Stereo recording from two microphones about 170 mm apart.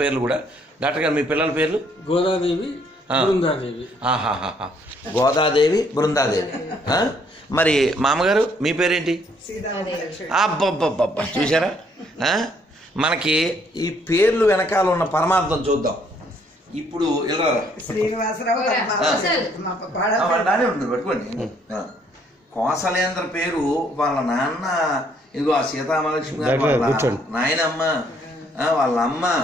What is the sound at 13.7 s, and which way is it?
Speech, 20° left (ahead or behind).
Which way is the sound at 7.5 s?
5° left (ahead or behind).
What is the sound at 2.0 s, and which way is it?
Music, 35° left (ahead or behind).